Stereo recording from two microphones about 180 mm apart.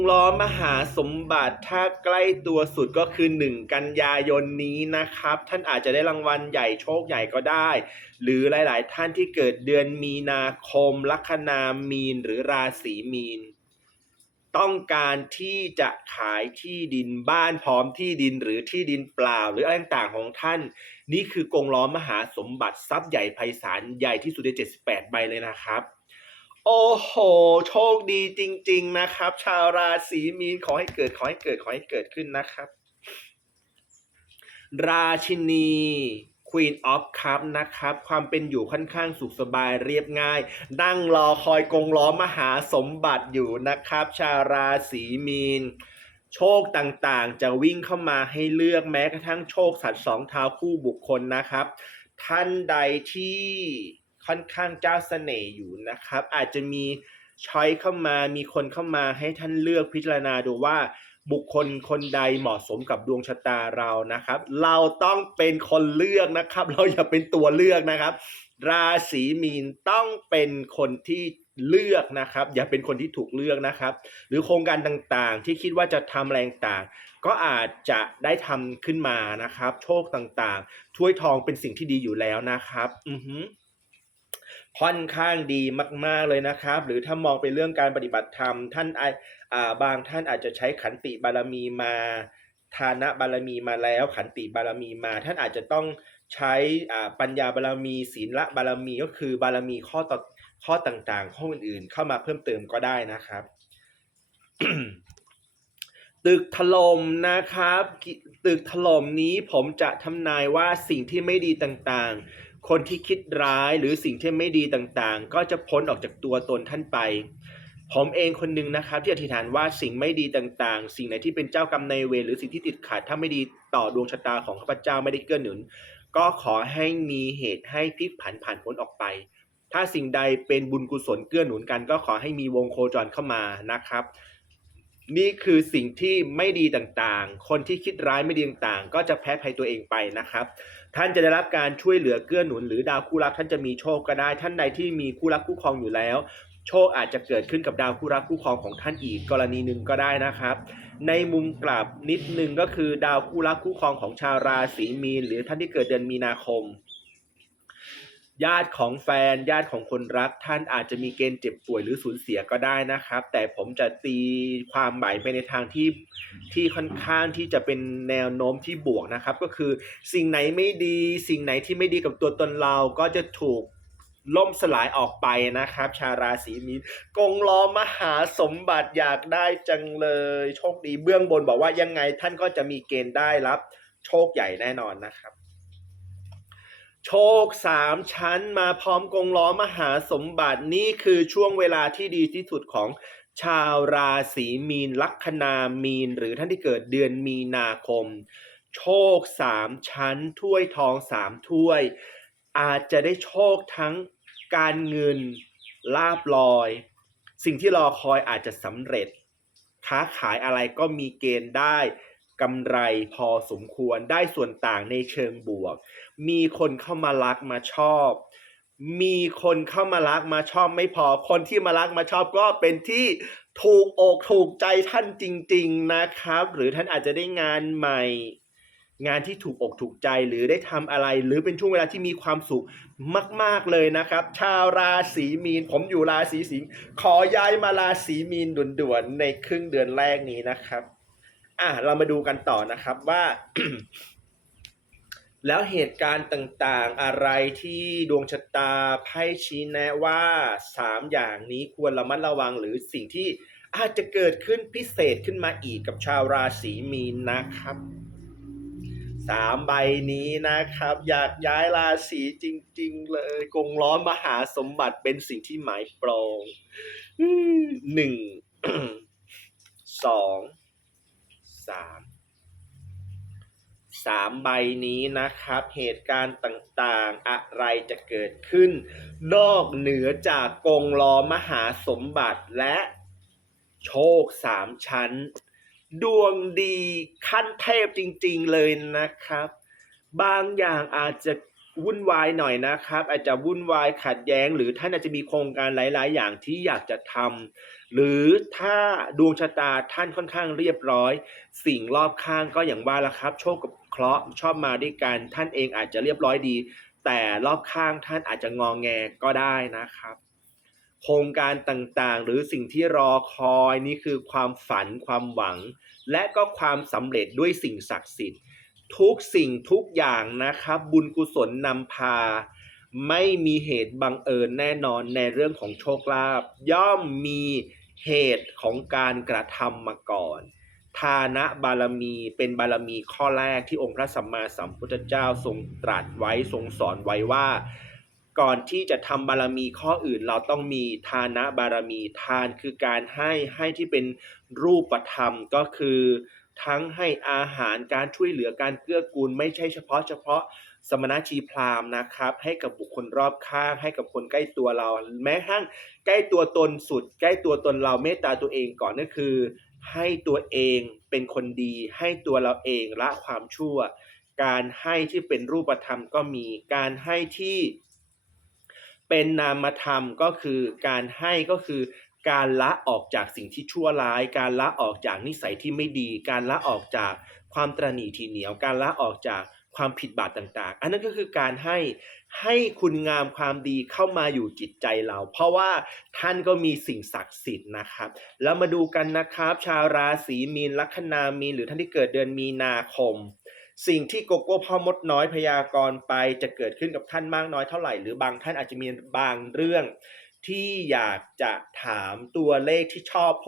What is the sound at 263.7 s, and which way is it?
Speech, 10° left (ahead or behind).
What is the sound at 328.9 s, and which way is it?
Speech, 10° left (ahead or behind).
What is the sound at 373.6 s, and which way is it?
Speech, 50° right (ahead or behind).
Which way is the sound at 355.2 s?
10° left (ahead or behind).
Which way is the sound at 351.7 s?
50° right (ahead or behind).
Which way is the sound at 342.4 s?
50° right (ahead or behind).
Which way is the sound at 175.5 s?
10° left (ahead or behind).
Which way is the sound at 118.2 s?
15° left (ahead or behind).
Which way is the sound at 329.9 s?
50° right (ahead or behind).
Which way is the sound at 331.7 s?
50° right (ahead or behind).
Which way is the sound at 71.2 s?
10° left (ahead or behind).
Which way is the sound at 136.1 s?
10° left (ahead or behind).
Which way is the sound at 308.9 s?
15° left (ahead or behind).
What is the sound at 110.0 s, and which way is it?
Speech, 10° left (ahead or behind).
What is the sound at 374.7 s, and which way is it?
A man's voice, 10° left (ahead or behind).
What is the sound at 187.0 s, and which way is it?
Speech, 15° left (ahead or behind).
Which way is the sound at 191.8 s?
45° right (ahead or behind).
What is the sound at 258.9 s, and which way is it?
Speech, 15° left (ahead or behind).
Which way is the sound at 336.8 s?
50° right (ahead or behind).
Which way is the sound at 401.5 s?
15° left (ahead or behind).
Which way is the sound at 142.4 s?
15° left (ahead or behind).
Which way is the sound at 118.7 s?
15° left (ahead or behind).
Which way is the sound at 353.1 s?
10° left (ahead or behind).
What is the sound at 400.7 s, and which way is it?
Speech, 45° right (ahead or behind).